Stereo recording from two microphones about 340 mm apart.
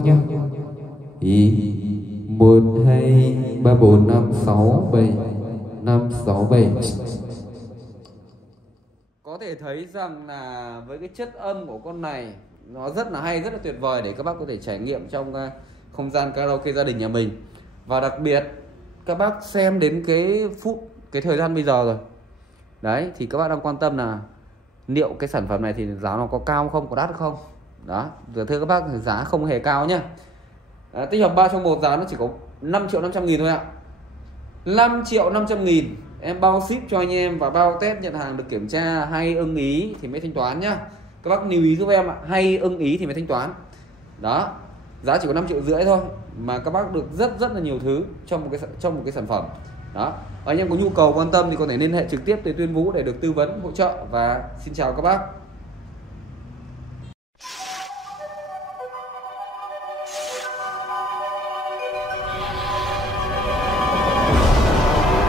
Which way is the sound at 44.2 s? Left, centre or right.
Centre.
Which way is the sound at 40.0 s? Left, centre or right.
Centre.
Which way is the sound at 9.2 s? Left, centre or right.
Centre.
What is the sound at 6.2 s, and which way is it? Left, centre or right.
Speech, centre.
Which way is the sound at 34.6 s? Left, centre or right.
Centre.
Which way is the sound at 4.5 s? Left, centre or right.
Centre.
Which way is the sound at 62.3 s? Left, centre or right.
Centre.